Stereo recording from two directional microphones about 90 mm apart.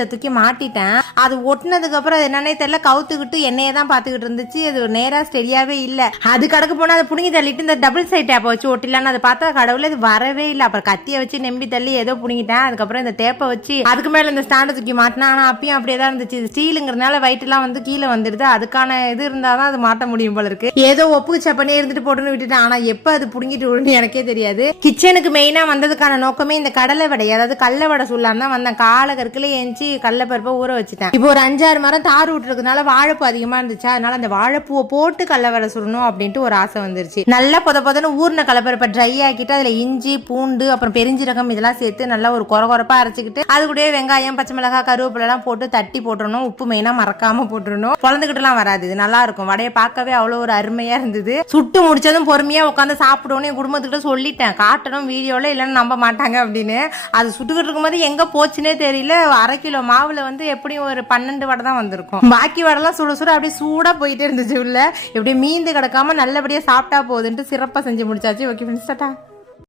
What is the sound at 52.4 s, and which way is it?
A woman's voice, 20° left (ahead or behind).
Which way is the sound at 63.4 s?
65° left (ahead or behind).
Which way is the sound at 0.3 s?
55° left (ahead or behind).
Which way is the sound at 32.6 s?
40° left (ahead or behind).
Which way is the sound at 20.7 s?
45° left (ahead or behind).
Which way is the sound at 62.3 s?
40° left (ahead or behind).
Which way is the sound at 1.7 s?
40° left (ahead or behind).